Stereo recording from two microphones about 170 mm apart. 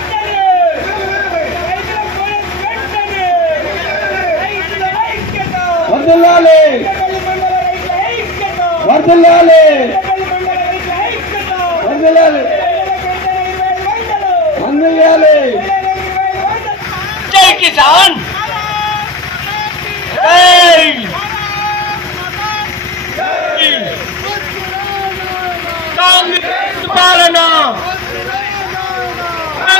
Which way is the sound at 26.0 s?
20° right (ahead or behind).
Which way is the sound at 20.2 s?
Centre (ahead or behind).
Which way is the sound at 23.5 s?
10° right (ahead or behind).